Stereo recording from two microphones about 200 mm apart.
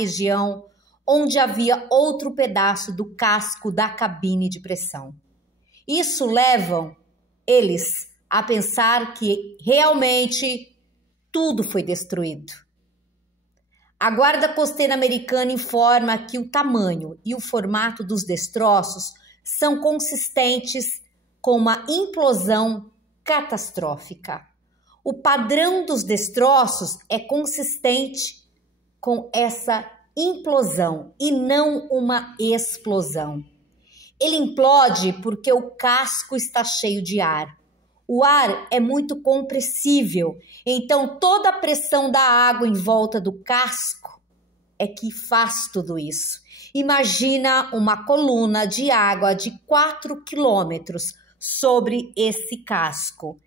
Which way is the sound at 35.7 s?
15° left (ahead or behind).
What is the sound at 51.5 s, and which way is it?
A woman's voice, 5° left (ahead or behind).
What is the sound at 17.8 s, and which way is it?
A woman's voice, 15° left (ahead or behind).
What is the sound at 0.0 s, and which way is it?
A woman's voice, 15° left (ahead or behind).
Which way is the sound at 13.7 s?
10° left (ahead or behind).